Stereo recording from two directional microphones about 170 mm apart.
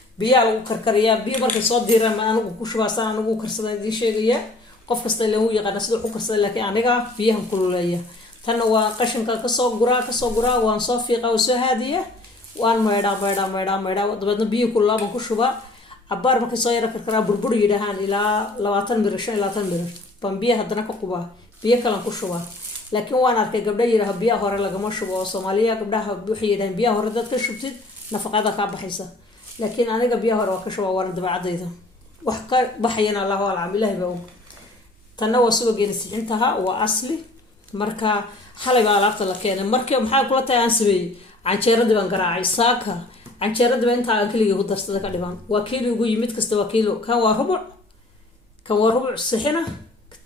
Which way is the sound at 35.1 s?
25° left (ahead or behind).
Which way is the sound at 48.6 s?
30° left (ahead or behind).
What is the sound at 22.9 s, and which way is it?
Speech, 25° left (ahead or behind).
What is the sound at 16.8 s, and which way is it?
Speech, 30° left (ahead or behind).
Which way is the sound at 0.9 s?
30° left (ahead or behind).